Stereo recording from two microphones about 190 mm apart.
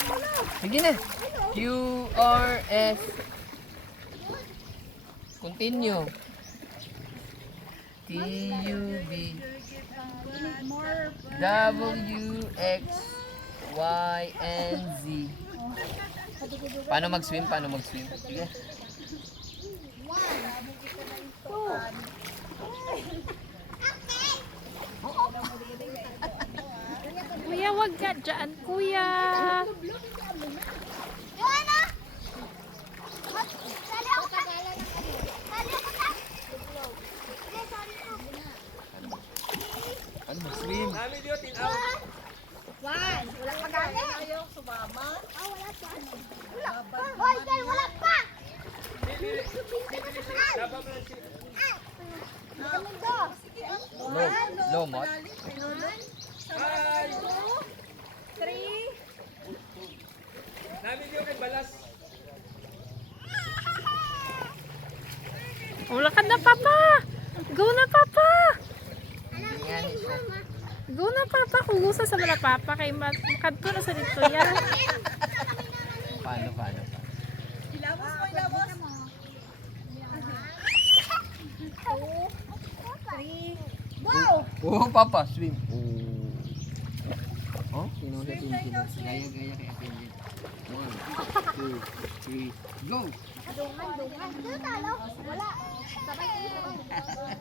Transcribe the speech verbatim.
Sige na. Q R S. Continue. T U B. W X Y and Z. Paano mag-swim? Paano mag-swim? Sige. Kuya, wag ka dyan, kuya. Ano mag-swim? Kami dito, out. One. Wala pa gani. Ayaw, sumama. Ah, wala pa. Wala pa. Hoy, dahil wala pa. Dabab lang siya. Low mot. One, two, three. Namin yung kay balas. Wala ka na, Papa. Go na, Papa. Go na, Papa. Kugusa sa mga Papa. Kay makadto na sa dito yan. Paano, paano, paano? Ilabos mo, ilabos. Two, three, go! Oh, Papa, swim. Oh, sino sa team sila? Gaya-gaya kay Apelli. One, two, three, go! Dungan, dungan. Dito talo. Wala. Sabay, sabay.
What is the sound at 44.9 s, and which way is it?
Speech, 35° left (ahead or behind).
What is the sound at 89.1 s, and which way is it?
Speech, 30° left (ahead or behind).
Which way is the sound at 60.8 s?
50° right (ahead or behind).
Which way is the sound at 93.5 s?
5° right (ahead or behind).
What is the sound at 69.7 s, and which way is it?
Children playing, 60° right (ahead or behind).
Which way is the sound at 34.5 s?
35° left (ahead or behind).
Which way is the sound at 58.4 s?
60° right (ahead or behind).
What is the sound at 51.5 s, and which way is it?
Splash, 40° left (ahead or behind).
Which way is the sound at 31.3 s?
5° left (ahead or behind).